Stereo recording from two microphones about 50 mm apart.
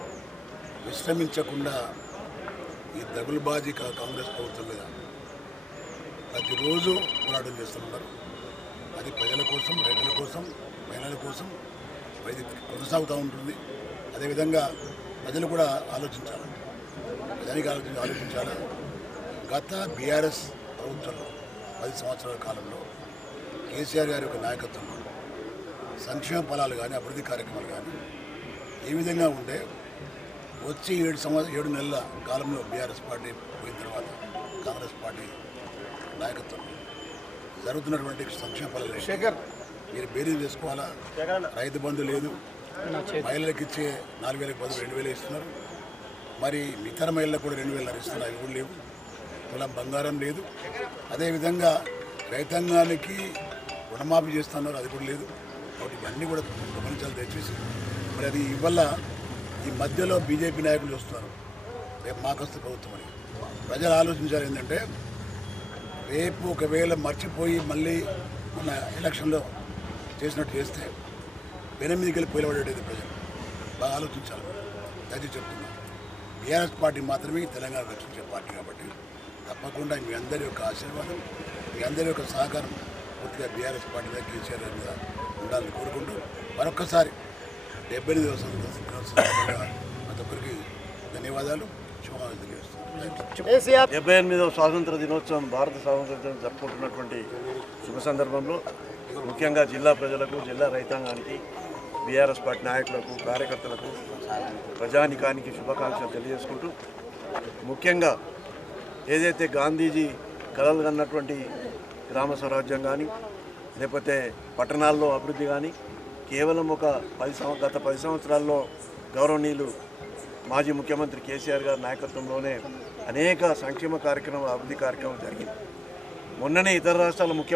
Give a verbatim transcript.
విశ్రమించకుండా ఈ దగులుబాజీ కాంగ్రెస్ ప్రభుత్వం మీద ప్రతిరోజు పోరాటం చేస్తున్నారు. అది ప్రజల కోసం, రైతుల కోసం, మహిళల కోసం ఇది కొనసాగుతూ ఉంటుంది. అదేవిధంగా ప్రజలు కూడా ఆలోచించాలి, ప్రజానికి ఆలోచించి ఆలోచించాలి గత బీఆర్ఎస్ ప్రభుత్వంలో పది సంవత్సరాల కాలంలో కేసీఆర్ గారి యొక్క నాయకత్వంలో సంక్షేమ ఫలాలు కానీ అభివృద్ధి కార్యక్రమాలు కానీ ఏ విధంగా ఉంటే వచ్చి ఏడు సంవత్సరం ఏడు నెలల కాలంలో బీఆర్ఎస్ పార్టీ పోయిన తర్వాత కాంగ్రెస్ పార్టీ నాయకత్వం జరుగుతున్నటువంటి సంక్షేమ ఫలాలు శేఖర్ మీరు బేరీ చేసుకోవాలా. రైతు బంధు లేదు, మహిళలకు ఇచ్చే నాలుగు వేలకు బదులు రెండు వేలు ఇస్తున్నారు. మరి ఇతర మహిళలకు కూడా రెండు వేలు ఇస్తున్నారు, అవి కూడా లేవు. కులం బంగారం లేదు. అదేవిధంగా రైతాంగానికి రుణమాఫీ చేస్తున్నారు, అది కూడా లేదు. కాబట్టి ఇవన్నీ కూడా గమనించాలి దయచేసి. మరి అది ఇవల్ల ఈ మధ్యలో బీజేపీ నాయకులు చూస్తున్నారు రేపు మాకొస్తే ప్రభుత్వం అని. ప్రజలు ఆలోచించాలి ఏంటంటే రేపు ఒకవేళ మర్చిపోయి మళ్ళీ మన ఎలక్షన్లో చేసినట్టు చేస్తే వెనమిదికి వెళ్ళి పోయినబడేది ప్రజలు బాగా ఆలోచించాలి. దయచేసి చెప్తున్నాను, బీఆర్ఎస్ పార్టీ మాత్రమే తెలంగాణ రక్షించే పార్టీ కాబట్టి తప్పకుండా మీ అందరి యొక్క ఆశీర్వాదం, మీ అందరి యొక్క సహకారం పూర్తిగా బీఆర్ఎస్ పార్టీ మీద కేసీఆర్ మీద ఉండాలని కోరుకుంటూ మరొక్కసారి డెబ్బై ఎనిమిది దినోత్సవం ప్రతి ఒక్కరికి ధన్యవాదాలు, శుభాకాంక్షలు తెలియజేస్తున్నాను. డెబ్బై ఎనిమిదవ స్వాతంత్ర దినోత్సవం భారత స్వాతంత్ర దినోత్సవం జరుపుకుంటున్నటువంటి శుభ సందర్భంలో ముఖ్యంగా జిల్లా ప్రజలకు, జిల్లా రైతాంగానికి, బీఆర్ఎస్ పార్టీ నాయకులకు, కార్యకర్తలకు, ప్రజానికానికి శుభాకాంక్షలు తెలియజేసుకుంటూ ముఖ్యంగా ఏదైతే గాంధీజీ కలలు కన్నటువంటి గ్రామ స్వరాజ్యం కానీ లేకపోతే పట్టణాల్లో అభివృద్ధి కానీ కేవలం ఒక పది సంవ గత పది సంవత్సరాల్లో గౌరవనీయులు మాజీ ముఖ్యమంత్రి కేసీఆర్ గారి నాయకత్వంలోనే అనేక సంక్షేమ కార్యక్రమాలు, అభివృద్ధి కార్యక్రమాలు జరిగింది. మొన్ననే ఇతర రాష్ట్రాల ముఖ్య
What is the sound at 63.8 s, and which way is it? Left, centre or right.
A man's voice, centre.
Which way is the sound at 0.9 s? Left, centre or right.
Centre.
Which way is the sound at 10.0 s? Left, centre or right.
Centre.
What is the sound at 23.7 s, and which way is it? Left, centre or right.
A man's voice, centre.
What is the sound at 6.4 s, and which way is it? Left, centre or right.
Speech, centre.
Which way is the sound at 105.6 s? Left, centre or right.
Centre.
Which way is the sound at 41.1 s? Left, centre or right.
Centre.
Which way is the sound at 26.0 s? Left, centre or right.
Centre.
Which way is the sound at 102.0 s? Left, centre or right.
Centre.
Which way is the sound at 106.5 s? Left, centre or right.
Centre.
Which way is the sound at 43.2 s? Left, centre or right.
Centre.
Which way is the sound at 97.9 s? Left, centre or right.
Centre.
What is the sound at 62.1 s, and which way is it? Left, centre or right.
A man's voice, centre.